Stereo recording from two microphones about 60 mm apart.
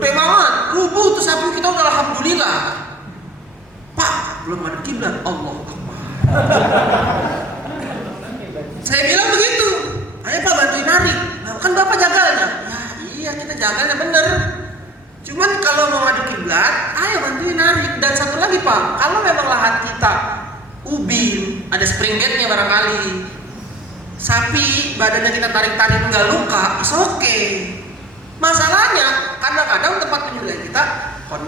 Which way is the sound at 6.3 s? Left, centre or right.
Right.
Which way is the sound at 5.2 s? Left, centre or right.
Right.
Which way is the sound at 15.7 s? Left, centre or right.
Right.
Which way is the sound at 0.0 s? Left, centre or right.
Right.